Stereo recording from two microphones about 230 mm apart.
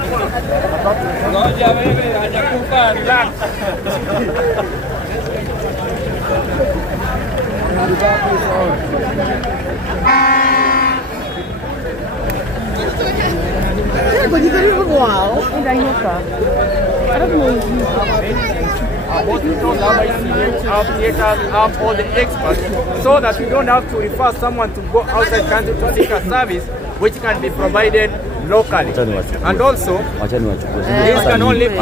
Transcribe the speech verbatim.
Raja baby, raja kukan lang. Quando tá no uau, ainda ainda tá. Era muito. What we don't have is our theaters, our all the experts, so that we don't have to refer someone to go outside country to seek a service which can be provided locally. And also, this can only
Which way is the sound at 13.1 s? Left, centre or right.
Right.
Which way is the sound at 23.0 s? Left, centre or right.
Centre.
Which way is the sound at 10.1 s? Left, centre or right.
Left.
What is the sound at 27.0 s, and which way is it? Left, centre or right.
A man's voice, centre.